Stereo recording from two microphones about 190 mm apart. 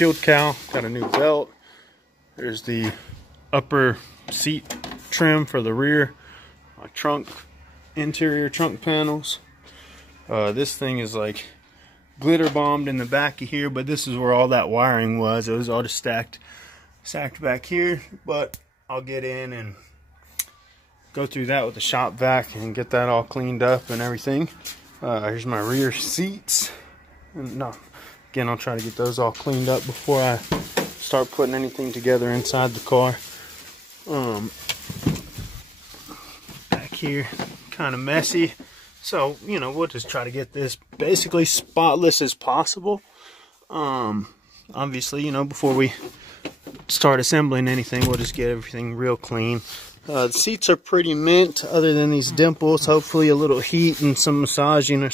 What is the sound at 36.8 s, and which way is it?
Speech, 10° left (ahead or behind).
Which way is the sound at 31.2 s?
15° right (ahead or behind).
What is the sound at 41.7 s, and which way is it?
Speech, 40° left (ahead or behind).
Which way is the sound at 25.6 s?
10° right (ahead or behind).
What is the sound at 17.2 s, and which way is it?
Speech, 15° right (ahead or behind).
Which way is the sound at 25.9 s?
5° left (ahead or behind).